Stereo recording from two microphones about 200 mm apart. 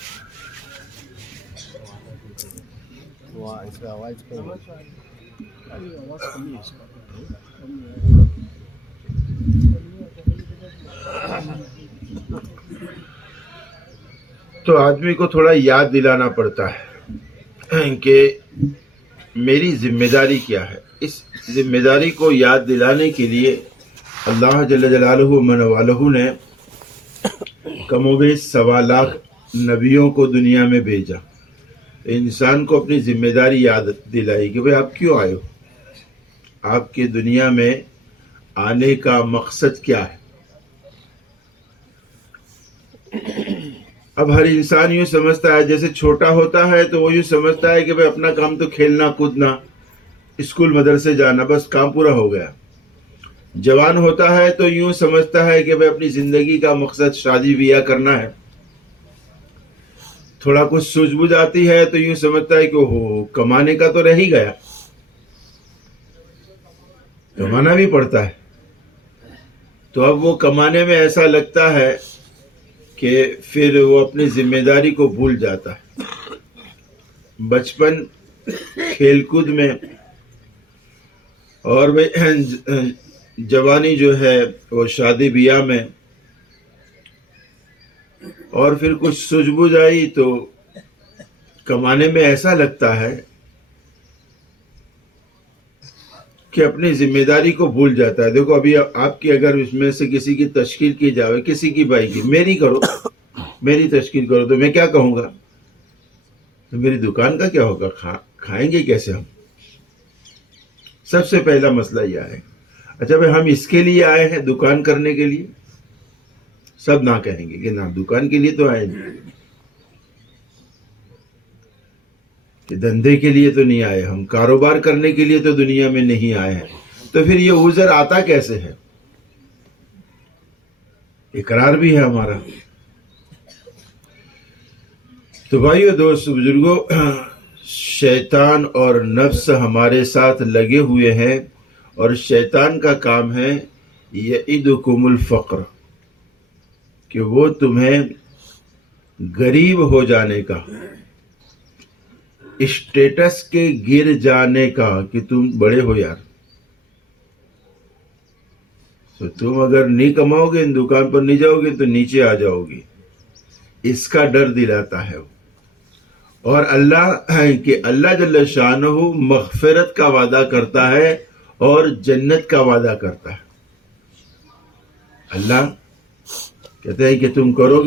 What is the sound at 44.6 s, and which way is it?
Speech, 40° left (ahead or behind).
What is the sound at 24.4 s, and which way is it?
Speech, 40° left (ahead or behind).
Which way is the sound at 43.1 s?
40° right (ahead or behind).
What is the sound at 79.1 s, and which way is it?
Speech, 40° left (ahead or behind).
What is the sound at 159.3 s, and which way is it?
Speech, 45° left (ahead or behind).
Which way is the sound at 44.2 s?
40° left (ahead or behind).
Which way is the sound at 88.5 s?
40° left (ahead or behind).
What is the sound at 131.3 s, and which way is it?
Speech, 40° left (ahead or behind).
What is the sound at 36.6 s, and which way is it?
Speech, 45° left (ahead or behind).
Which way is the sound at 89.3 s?
40° left (ahead or behind).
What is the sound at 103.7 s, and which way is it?
A man's voice, 45° left (ahead or behind).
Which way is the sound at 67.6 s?
40° left (ahead or behind).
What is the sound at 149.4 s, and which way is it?
Speech, 40° left (ahead or behind).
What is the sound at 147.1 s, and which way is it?
Speech, 40° left (ahead or behind).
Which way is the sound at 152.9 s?
40° left (ahead or behind).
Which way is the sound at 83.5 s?
40° left (ahead or behind).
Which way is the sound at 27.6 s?
5° right (ahead or behind).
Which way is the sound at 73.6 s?
40° left (ahead or behind).